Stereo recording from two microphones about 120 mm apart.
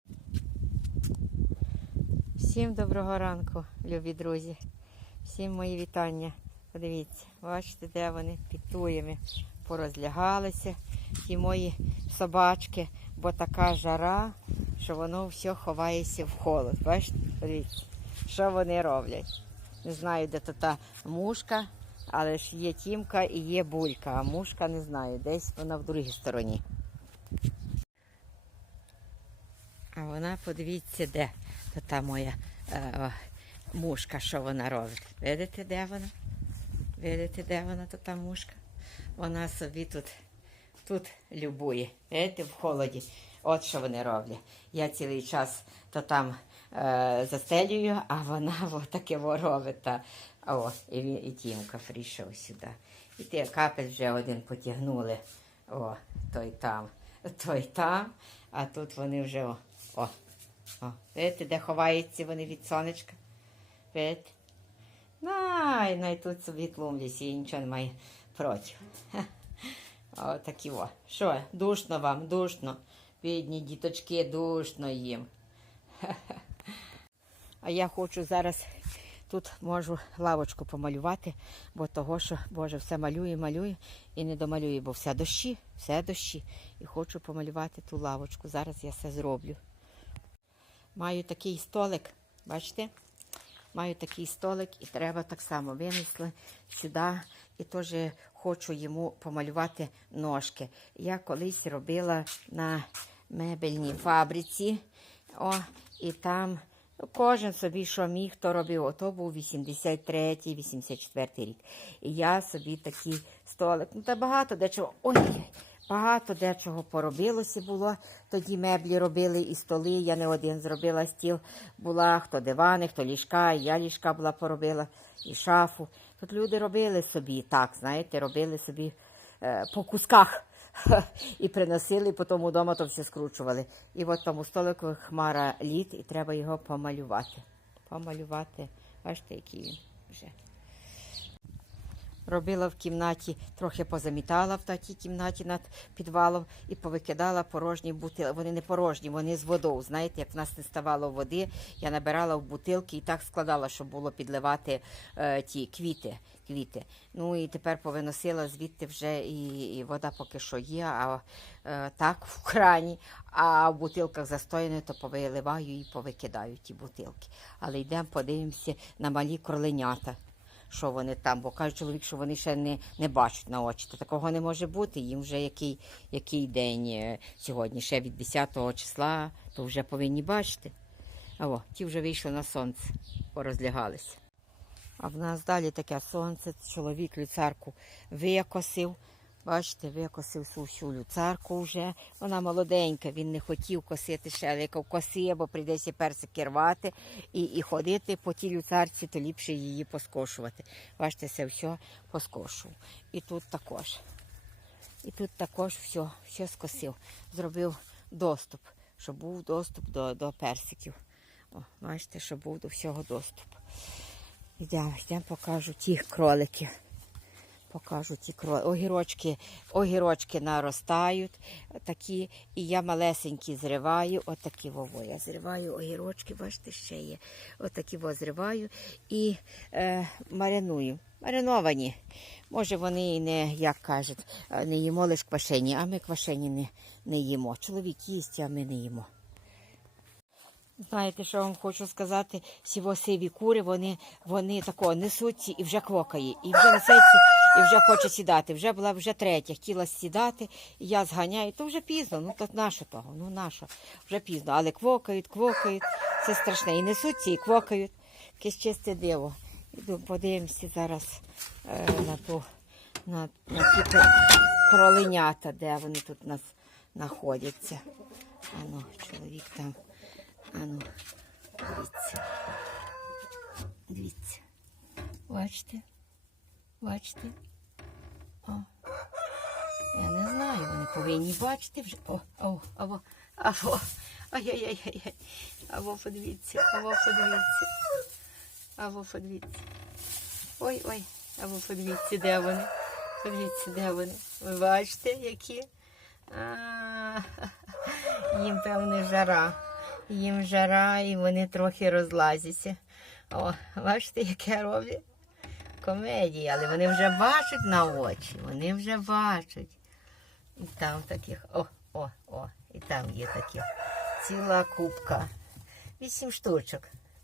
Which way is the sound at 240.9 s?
15° right (ahead or behind).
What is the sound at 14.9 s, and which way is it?
Speech, 5° left (ahead or behind).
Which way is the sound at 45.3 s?
Centre (ahead or behind).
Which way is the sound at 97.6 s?
Centre (ahead or behind).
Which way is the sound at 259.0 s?
30° right (ahead or behind).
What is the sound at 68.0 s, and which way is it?
Speech, centre (ahead or behind).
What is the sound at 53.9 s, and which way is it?
Speech, 15° left (ahead or behind).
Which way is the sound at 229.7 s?
15° left (ahead or behind).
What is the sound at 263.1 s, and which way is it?
Speech, 15° left (ahead or behind).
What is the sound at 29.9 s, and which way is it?
Speech, centre (ahead or behind).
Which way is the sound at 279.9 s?
45° right (ahead or behind).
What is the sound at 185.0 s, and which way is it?
Speech, 15° right (ahead or behind).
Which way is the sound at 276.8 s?
50° right (ahead or behind).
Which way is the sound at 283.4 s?
10° right (ahead or behind).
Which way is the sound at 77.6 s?
5° right (ahead or behind).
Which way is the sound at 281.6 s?
50° right (ahead or behind).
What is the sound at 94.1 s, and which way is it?
Speech, centre (ahead or behind).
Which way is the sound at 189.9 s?
20° right (ahead or behind).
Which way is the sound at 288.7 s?
10° left (ahead or behind).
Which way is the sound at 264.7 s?
15° left (ahead or behind).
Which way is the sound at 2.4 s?
5° left (ahead or behind).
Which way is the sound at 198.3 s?
10° right (ahead or behind).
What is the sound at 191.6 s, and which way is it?
Speech, 15° left (ahead or behind).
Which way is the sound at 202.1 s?
5° left (ahead or behind).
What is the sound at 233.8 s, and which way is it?
Speech, 35° right (ahead or behind).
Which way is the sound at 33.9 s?
Centre (ahead or behind).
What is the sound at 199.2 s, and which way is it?
Speech, centre (ahead or behind).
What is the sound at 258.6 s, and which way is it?
Speech, 15° right (ahead or behind).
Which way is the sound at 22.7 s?
10° left (ahead or behind).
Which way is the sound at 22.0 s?
15° left (ahead or behind).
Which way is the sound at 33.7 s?
10° right (ahead or behind).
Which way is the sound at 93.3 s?
Centre (ahead or behind).